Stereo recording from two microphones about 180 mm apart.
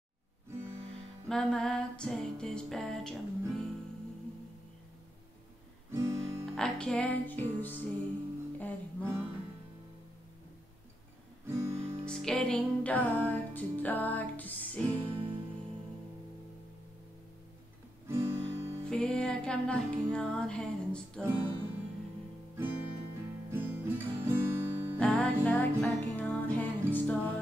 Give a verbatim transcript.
Mama, take this badge of me. I can't you see anymore? It's getting dark, too dark to see. Feel like I'm knocking on heaven's door. Knock, knock, knocking on heaven's door.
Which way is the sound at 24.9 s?
5° left (ahead or behind).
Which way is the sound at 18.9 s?
5° left (ahead or behind).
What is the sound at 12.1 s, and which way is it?
Music, 5° left (ahead or behind).